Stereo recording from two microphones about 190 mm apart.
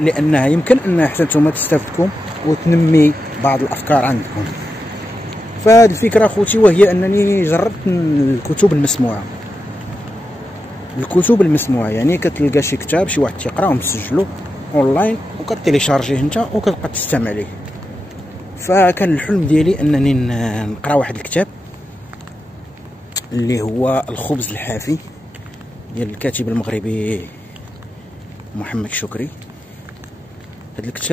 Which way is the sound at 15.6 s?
Centre (ahead or behind).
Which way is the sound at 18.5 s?
15° left (ahead or behind).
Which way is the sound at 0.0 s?
5° left (ahead or behind).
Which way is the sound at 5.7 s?
15° left (ahead or behind).